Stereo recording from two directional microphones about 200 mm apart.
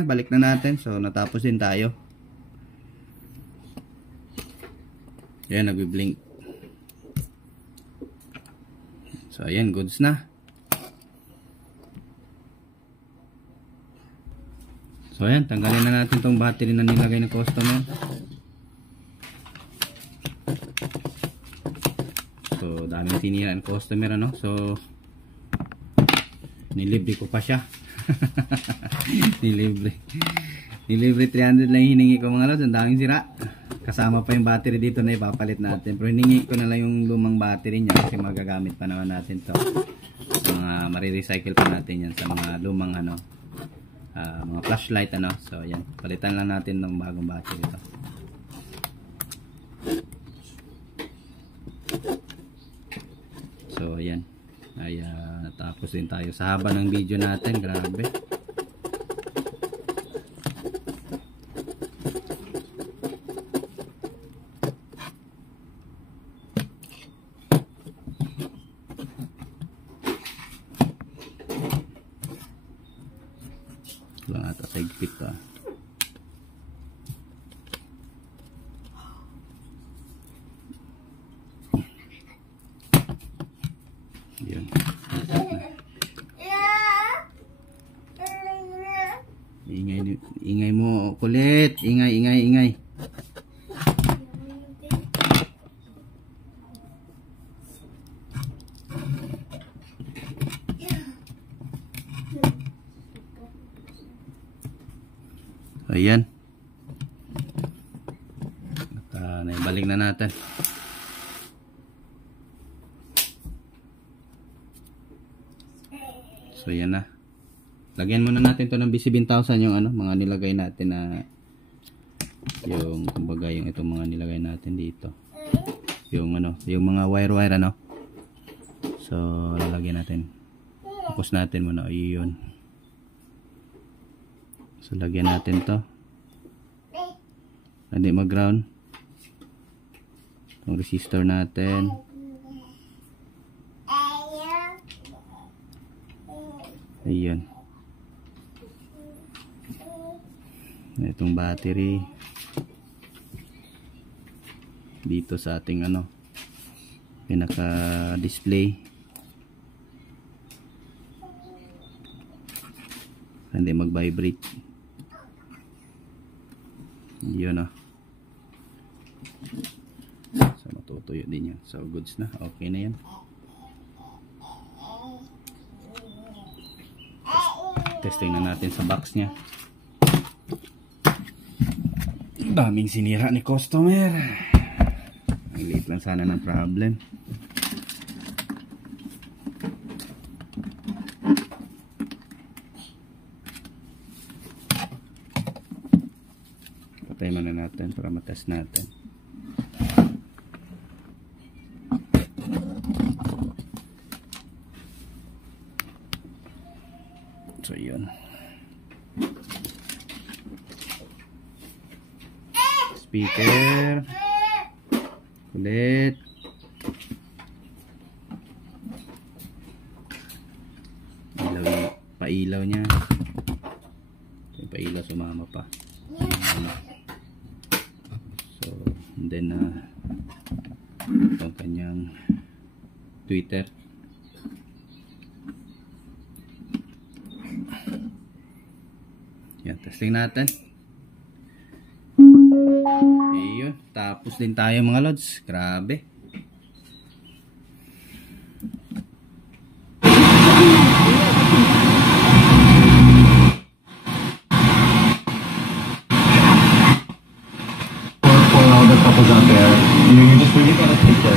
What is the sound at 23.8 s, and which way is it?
Speech, 45° right (ahead or behind).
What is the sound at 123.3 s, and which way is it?
Speech, 35° right (ahead or behind).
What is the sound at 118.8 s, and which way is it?
Speech, 30° right (ahead or behind).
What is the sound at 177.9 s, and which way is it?
Speech, 40° right (ahead or behind).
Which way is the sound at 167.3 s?
50° right (ahead or behind).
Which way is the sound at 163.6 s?
45° right (ahead or behind).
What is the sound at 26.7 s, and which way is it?
Speech, 45° right (ahead or behind).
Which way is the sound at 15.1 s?
45° right (ahead or behind).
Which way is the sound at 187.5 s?
15° right (ahead or behind).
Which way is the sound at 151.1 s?
45° right (ahead or behind).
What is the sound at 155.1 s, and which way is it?
Speech, 45° right (ahead or behind).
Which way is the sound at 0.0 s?
45° right (ahead or behind).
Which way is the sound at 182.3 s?
30° right (ahead or behind).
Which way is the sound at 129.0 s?
40° right (ahead or behind).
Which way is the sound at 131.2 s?
40° right (ahead or behind).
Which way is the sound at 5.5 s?
45° right (ahead or behind).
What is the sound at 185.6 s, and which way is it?
Speech, 45° right (ahead or behind).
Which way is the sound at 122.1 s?
30° right (ahead or behind).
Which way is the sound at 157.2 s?
45° right (ahead or behind).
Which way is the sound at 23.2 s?
45° right (ahead or behind).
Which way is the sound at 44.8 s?
45° right (ahead or behind).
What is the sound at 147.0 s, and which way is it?
Speech, 40° right (ahead or behind).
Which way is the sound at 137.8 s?
40° right (ahead or behind).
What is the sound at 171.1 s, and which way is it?
Speech, 45° right (ahead or behind).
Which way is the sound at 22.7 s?
50° right (ahead or behind).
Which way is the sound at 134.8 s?
45° right (ahead or behind).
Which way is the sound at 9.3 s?
45° right (ahead or behind).